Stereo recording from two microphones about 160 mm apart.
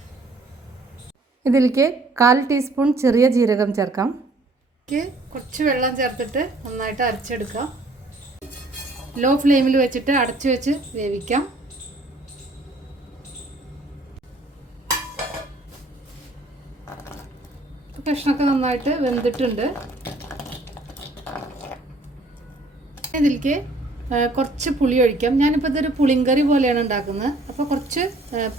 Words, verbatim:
ഇതിലേക്ക് കാൽ ടീസ്പൂൺ ചെറിയ ജീരകം ചേർക്കാം. കുറച്ച് വെള്ളം ചേർത്തിട്ട് നന്നായിട്ട് അരച്ചെടുക്കാം. ലോ ഫ്ലെയിമിൽ വെച്ചിട്ട് അടച്ചു വെച്ച് വേവിക്കാം. കഷ്ണമൊക്കെ നന്നായിട്ട് വെന്തിട്ടുണ്ട്. ഇതിലേക്ക് കുറച്ച് പുളി ഒഴിക്കാം. ഞാനിപ്പോൾ ഇതൊരു പുളിങ്കറി പോലെയാണ് ഉണ്ടാക്കുന്നത്. അപ്പോൾ കുറച്ച്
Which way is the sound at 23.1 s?
55° right (ahead or behind).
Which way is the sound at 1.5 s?
20° right (ahead or behind).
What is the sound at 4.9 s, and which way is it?
A woman's voice, 55° right (ahead or behind).